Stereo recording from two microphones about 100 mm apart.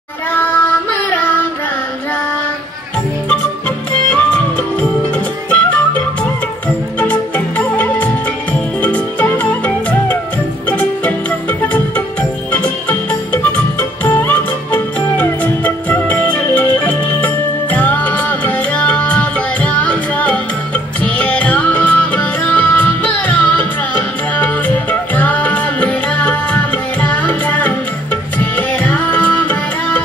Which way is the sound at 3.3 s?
15° left (ahead or behind).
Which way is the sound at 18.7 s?
15° left (ahead or behind).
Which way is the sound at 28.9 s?
15° left (ahead or behind).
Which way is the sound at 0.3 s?
20° left (ahead or behind).